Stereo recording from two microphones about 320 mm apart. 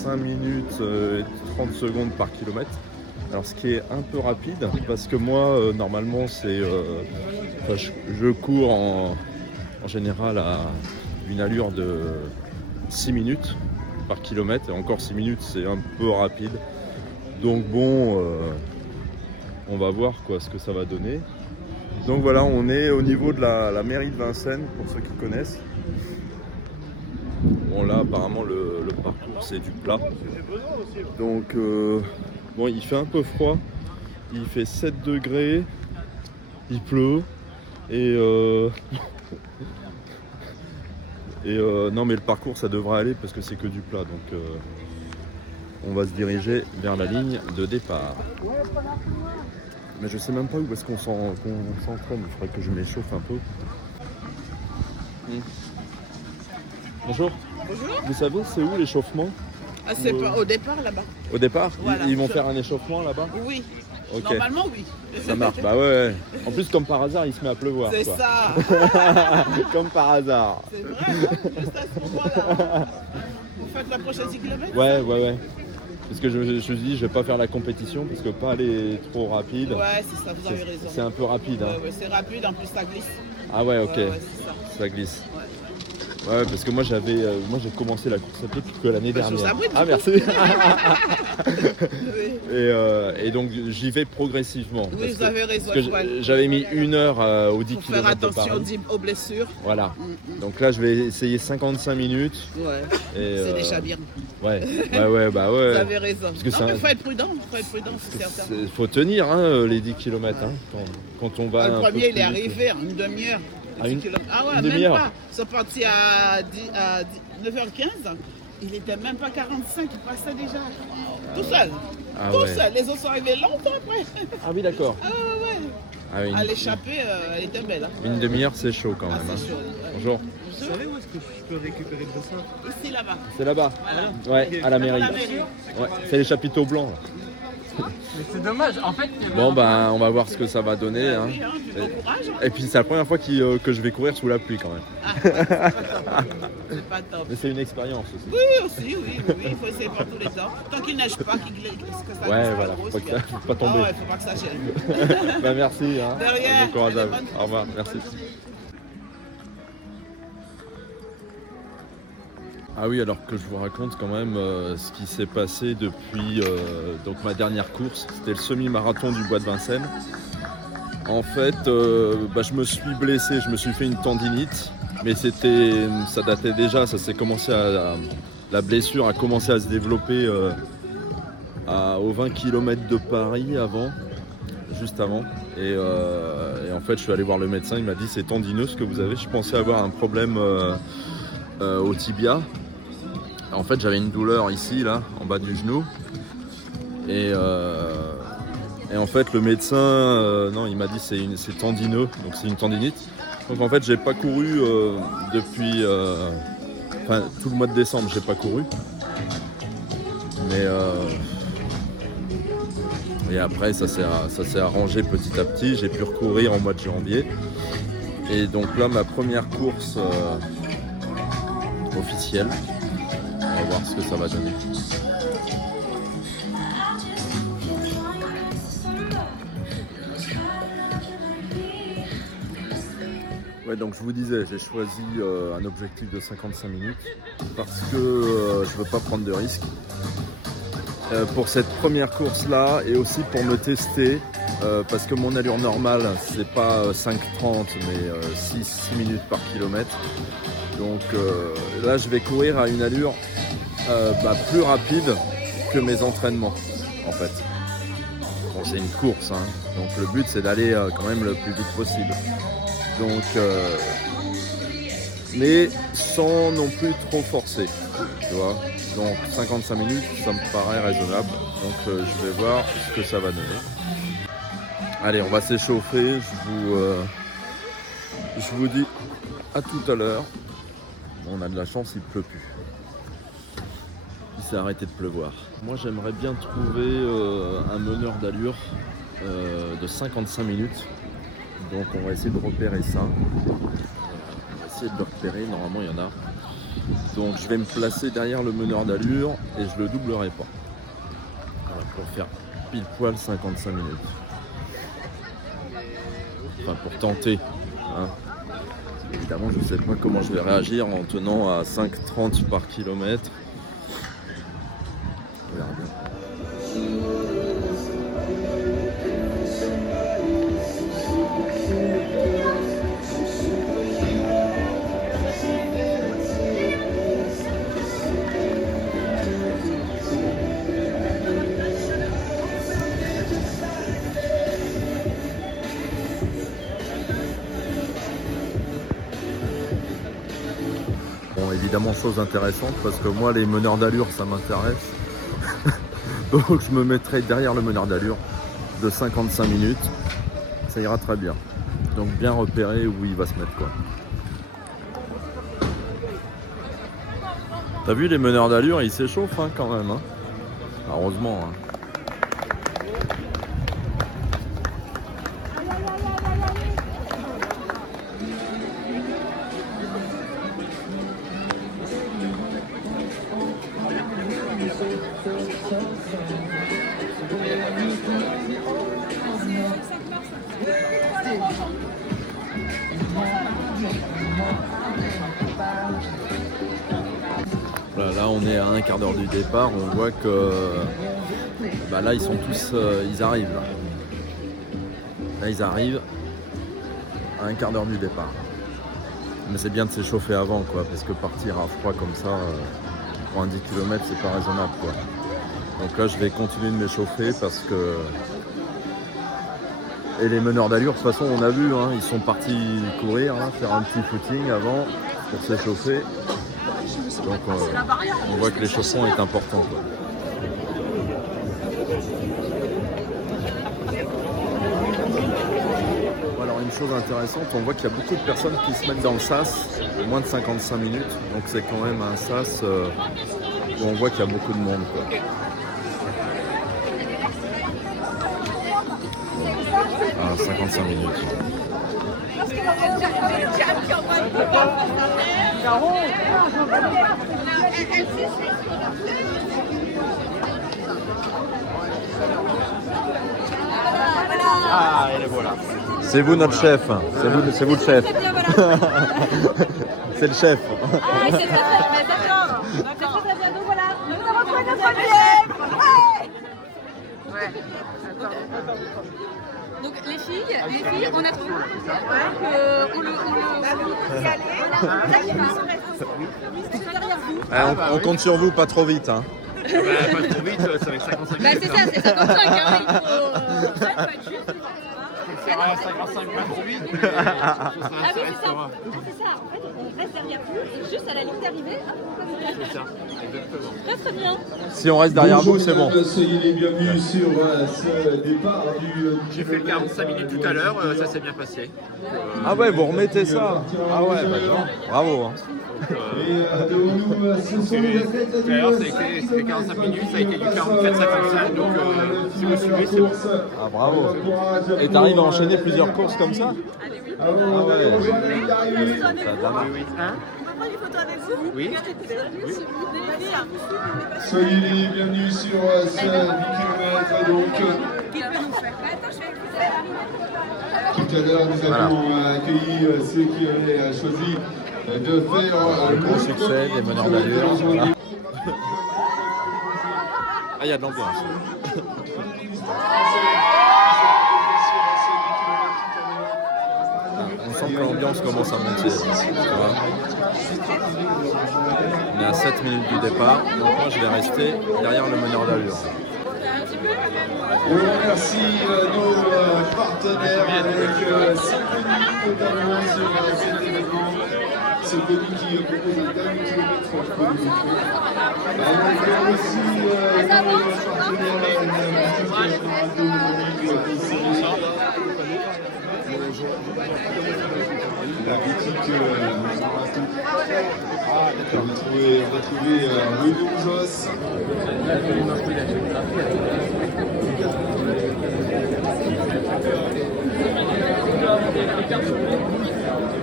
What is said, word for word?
cinq minutes et trente secondes par kilomètre. Alors ce qui est un peu rapide parce que moi euh, normalement c'est euh, enfin, je, je cours en, en général à une allure de six minutes par kilomètre et encore six minutes c'est un peu rapide. Donc bon euh, on va voir quoi ce que ça va donner. Donc voilà, on est au niveau de la, la mairie de Vincennes pour ceux qui connaissent. Bon là apparemment le, le parcours c'est du plat. Donc euh, bon, il fait un peu froid, il fait sept degrés, il pleut, et, euh... et euh, non mais le parcours ça devrait aller parce que c'est que du plat, donc euh, on va se diriger vers la ligne de départ. Mais je sais même pas où est-ce qu'on s'entraîne, il faudrait que je m'échauffe un peu. Mmh. Bonjour. Bonjour. Vous savez c'est où l'échauffement? Ah, c'est euh... au départ là-bas. Au départ voilà. Ils vont faire un échauffement là-bas? Oui. Okay. Normalement oui. Ça marche, bah ouais. En plus comme par hasard il se met à pleuvoir. C'est quoi. Ça. Comme par hasard. C'est vrai, hein, juste à ce moment-là. Vous faites la prochaine six kilomètres? Ouais, ouais, ouais. Parce que je me suis dit je vais pas faire la compétition parce que pas aller trop rapide. Ouais, c'est ça, vous avez raison. C'est un peu rapide. Hein. Ouais, ouais, c'est rapide, en plus ça glisse. Ah ouais, ok. Ouais, ouais, c'est ça. Ça glisse. Ouais. Ouais, parce que moi j'avais, euh, moi j'ai commencé la course à pied que l'année bah, dernière. Ah merci. Oui. et, euh, et donc j'y vais progressivement. Oui, vous que, avez raison. Parce que j'avais mis une heure euh, aux dix kilomètres de Paris. Faire attention aux blessures. Voilà. Mm-hmm. Donc là je vais essayer cinquante-cinq minutes. Ouais. C'est euh, déjà bien. Ouais. Bah ouais, bah ouais. Vous avez raison. Parce que non, mais un... faut être prudent, faut être prudent, c'est certain. Il faut tenir hein, les dix kilomètres hein, quand, quand on va. Ah, le un premier peu il est arrivé en une demi-heure. Ah, une... ah ouais, même pas. Ils sont partis à, dix, à dix, neuf heures quinze. Il était même pas quarante-cinq, il passait déjà. Tout seul. Ah, Tout ouais. seul. Les autres sont arrivés longtemps après. Ah oui, d'accord. Ah ouais, ouais. Ah, une... À l'échapper, euh, elle était belle. Hein. Une demi-heure, c'est chaud quand même. Ah, c'est hein. chaud. Ouais. Bonjour. Vous savez où est-ce que je peux récupérer le bassin? Ici, là-bas. C'est là-bas. Voilà. Ouais, okay. À la mairie. La mairie. Ouais. C'est les chapiteaux blancs. Là. Mais c'est dommage, en fait. Bon, bah, on va voir ce que ça va donner. Hein. Oui, hein, bon courage. Et puis, c'est la première fois qui, euh, que je vais courir sous la pluie quand même. Ah, ouais, c'est pas top. C'est pas top. Mais c'est une expérience aussi. Oui, aussi, oui, oui, il faut essayer par tous les temps. Tant qu'il neige pas, qu'il glisse, que ça ouais, voilà, faut pas, que ça, faut pas tomber. Ah ouais, faut pas que ça gêne. Bah, merci. Hein. De rien. Bon courage à vous. Au revoir, merci. Ah oui, alors que je vous raconte quand même euh, ce qui s'est passé depuis euh, donc ma dernière course. C'était le semi-marathon du Bois de Vincennes. En fait, euh, bah, je me suis blessé, je me suis fait une tendinite. Mais c'était, ça datait déjà, ça s'est commencé à, à la blessure a commencé à se développer euh, à, aux vingt kilomètres de Paris avant, juste avant. Et, euh, et en fait, je suis allé voir le médecin, il m'a dit c'est tendineux ce que vous avez. Je pensais avoir un problème euh, euh, au tibia. En fait, j'avais une douleur ici, là, en bas du genou. Et, euh, et en fait, le médecin, euh, non, il m'a dit c'est, une, c'est tendineux, donc c'est une tendinite. Donc en fait, j'ai pas couru euh, depuis euh, enfin, tout le mois de décembre, j'ai pas couru. Mais euh, et après, ça s'est, ça s'est arrangé petit à petit. J'ai pu recourir en mois de janvier. Et donc là, ma première course euh, officielle. On va voir ce que ça va donner. Ouais, donc je vous disais, j'ai choisi euh, un objectif de cinquante-cinq minutes parce que euh, je ne veux pas prendre de risques. Euh, pour cette première course-là et aussi pour me tester, euh, parce que mon allure normale, c'est pas euh, cinq trente mais euh, six minutes par kilomètre. Donc euh, là, je vais courir à une allure euh, bah, plus rapide que mes entraînements, en fait. Bon, c'est une course, hein, donc le but, c'est d'aller euh, quand même le plus vite possible. Donc, euh, mais sans non plus trop forcer, tu vois. Donc cinquante-cinq minutes, ça me paraît raisonnable. Donc euh, je vais voir ce que ça va donner. Allez, on va s'échauffer. Je vous, euh, je vous dis à tout à l'heure. On a de la chance, il ne pleut plus. Il s'est arrêté de pleuvoir. Moi, j'aimerais bien trouver euh, un meneur d'allure euh, de cinquante-cinq minutes. Donc on va essayer de repérer ça. On va essayer de le repérer, normalement il y en a. Donc je vais me placer derrière le meneur d'allure et je le doublerai pas. Voilà, pour faire pile poil cinquante-cinq minutes. Enfin, pour tenter. Hein. Évidemment, je ne sais pas comment je vais réagir en tenant à cinq trente par kilomètre. On verra bien. Bon, évidemment, chose intéressante parce que moi, les meneurs d'allure, ça m'intéresse. Donc, je me mettrai derrière le meneur d'allure de cinquante-cinq minutes. Ça ira très bien. Donc, bien repérer où il va se mettre, quoi. T'as vu, les meneurs d'allure, ils s'échauffent hein, quand même. Hein. Heureusement. Hein. Voilà, là on est à un quart d'heure du départ, on voit que bah là ils sont tous, euh, ils arrivent là. Là ils arrivent à un quart d'heure du départ. Mais c'est bien de s'échauffer avant quoi, parce que partir à froid comme ça euh, pour un dix kilomètres c'est pas raisonnable quoi. Donc là je vais continuer de m'échauffer parce que et les meneurs d'allure de toute façon on a vu hein, ils sont partis courir là, faire un petit footing avant pour s'échauffer. Donc euh, on voit que l'échauffement est important quoi. Alors une chose intéressante, on voit qu'il y a beaucoup de personnes qui se mettent dans le sas moins de cinquante-cinq minutes, donc c'est quand même un sas euh, où on voit qu'il y a beaucoup de monde quoi. À cinquante-cinq minutes. Ah, et les voilà. C'est vous notre chef. C'est vous, c'est vous le chef. C'est le chef. Ah, c'est très très bien. D'accord. C'est très très bien. Donc voilà, nous avons trouvé notre chef. Ouais. Donc les filles, les filles, on a trouvé ouais, qu'on le, on le, on, on, on compte sur vous, pas trop vite. Hein. Bah, pas trop vite, c'est avec cinquante-cinq minutes. Bah c'est ça, c'est cinquante-cinq. Hein, il faut, euh, ça, il faut être juste. C'est cinquante-cinq pas trop vite. Ah oui, c'est ça. Ah, c'est ça. En fait, on reste derrière vous et juste à la ligne d'arrivée. C'est ça, exactement. Très très bien. Si on reste derrière vous, c'est bon. Soyez les bienvenus sur ce départ du. J'ai fait le quarante-cinq minutes tout à l'heure, ça s'est bien passé. Ah ouais, vous remettez ça. Ah ouais, d'accord. Bravo. Hein. Et devant nous, ce sont les athlètes. Tout à l'heure, c'était quarante-cinq minutes, ça a été du quarante-quatre cinquante-cinq, donc si vous suivez, c'est bon. Ah bravo. Et t'arrives à enchaîner plusieurs courses comme ça? Ah ouais. Ça donne oui. Hein? Une photo avec vous? Oui. Oui. Soyez les bienvenus sur ce dix kilomètres donc. Tout à l'heure nous avons accueilli ceux qui avaient choisi de faire le gros succès des meneurs d'allure. Voilà. Ah, il y a de l'ambiance. On sent que l'ambiance commence à monter. Voilà. On est à sept minutes du départ, donc moi je vais rester derrière le meneur d'allure. On remercie nos partenaires avec Symphony notamment sur cet événement. Symphony qui propose un dernier kilomètre entre nous. On remercie aussi nos partenaires la boutique on va trouver rue de Ouzos.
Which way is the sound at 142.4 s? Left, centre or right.
Centre.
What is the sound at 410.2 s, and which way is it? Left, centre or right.
Speech, centre.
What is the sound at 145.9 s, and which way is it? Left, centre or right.
Speech, right.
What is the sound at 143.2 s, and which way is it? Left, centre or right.
Speech, centre.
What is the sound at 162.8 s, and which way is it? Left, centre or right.
Speech, centre.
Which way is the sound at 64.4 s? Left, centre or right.
Centre.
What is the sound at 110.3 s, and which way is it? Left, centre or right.
A man's voice, right.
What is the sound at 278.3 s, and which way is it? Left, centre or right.
Speech, centre.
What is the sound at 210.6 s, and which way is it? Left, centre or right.
Speech, centre.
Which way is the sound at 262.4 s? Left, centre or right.
Right.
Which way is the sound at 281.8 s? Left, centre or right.
Centre.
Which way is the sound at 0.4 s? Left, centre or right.
Centre.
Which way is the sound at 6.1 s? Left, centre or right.
Right.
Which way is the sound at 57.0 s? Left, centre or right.
Right.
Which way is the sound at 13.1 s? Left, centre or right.
Centre.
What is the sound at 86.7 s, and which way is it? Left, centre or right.
Speech, centre.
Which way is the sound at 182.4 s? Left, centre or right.
Centre.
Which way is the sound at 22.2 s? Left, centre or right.
Centre.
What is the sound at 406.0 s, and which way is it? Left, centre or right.
Speech, centre.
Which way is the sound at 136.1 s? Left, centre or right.
Centre.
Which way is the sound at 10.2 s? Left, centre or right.
Centre.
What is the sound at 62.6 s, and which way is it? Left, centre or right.
Speech, right.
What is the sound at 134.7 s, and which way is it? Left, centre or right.
Speech, centre.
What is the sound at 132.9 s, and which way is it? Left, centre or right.
Speech, centre.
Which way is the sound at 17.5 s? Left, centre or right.
Centre.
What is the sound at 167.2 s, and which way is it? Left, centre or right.
Speech, centre.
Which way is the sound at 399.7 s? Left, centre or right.
Centre.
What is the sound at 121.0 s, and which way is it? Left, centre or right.
Speech, right.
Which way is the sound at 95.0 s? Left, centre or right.
Right.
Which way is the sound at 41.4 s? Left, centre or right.
Centre.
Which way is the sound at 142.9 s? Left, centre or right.
Right.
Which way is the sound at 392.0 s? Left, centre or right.
Centre.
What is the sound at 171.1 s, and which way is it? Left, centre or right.
Speech, centre.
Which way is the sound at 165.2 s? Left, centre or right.
Centre.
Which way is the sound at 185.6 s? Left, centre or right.
Centre.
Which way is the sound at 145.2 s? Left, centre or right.
Centre.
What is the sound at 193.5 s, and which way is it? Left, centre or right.
Speech, centre.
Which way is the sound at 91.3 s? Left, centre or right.
Centre.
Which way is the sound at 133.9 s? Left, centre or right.
Right.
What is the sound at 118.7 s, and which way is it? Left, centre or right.
Speech, right.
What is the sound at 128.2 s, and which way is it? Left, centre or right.
Speech, centre.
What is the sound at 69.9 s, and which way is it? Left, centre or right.
Speech, right.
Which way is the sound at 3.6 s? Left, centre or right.
Centre.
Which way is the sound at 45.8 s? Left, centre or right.
Centre.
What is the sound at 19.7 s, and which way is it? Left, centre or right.
Speech, centre.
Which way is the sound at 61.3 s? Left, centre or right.
Centre.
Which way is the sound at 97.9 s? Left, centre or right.
Right.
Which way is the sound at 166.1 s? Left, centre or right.
Centre.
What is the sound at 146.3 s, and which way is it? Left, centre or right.
A man's voice, centre.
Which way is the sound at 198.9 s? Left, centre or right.
Centre.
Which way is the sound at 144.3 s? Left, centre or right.
Right.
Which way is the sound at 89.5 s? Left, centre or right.
Right.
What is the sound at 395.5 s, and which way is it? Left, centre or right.
Speech, centre.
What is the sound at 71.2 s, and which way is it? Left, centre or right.
Speech, centre.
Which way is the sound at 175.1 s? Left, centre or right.
Centre.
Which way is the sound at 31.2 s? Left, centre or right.
Centre.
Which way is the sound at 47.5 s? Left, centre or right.
Centre.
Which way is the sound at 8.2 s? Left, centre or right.
Centre.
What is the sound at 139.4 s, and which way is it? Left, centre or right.
Speech, centre.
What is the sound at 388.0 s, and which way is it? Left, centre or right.
Speech, centre.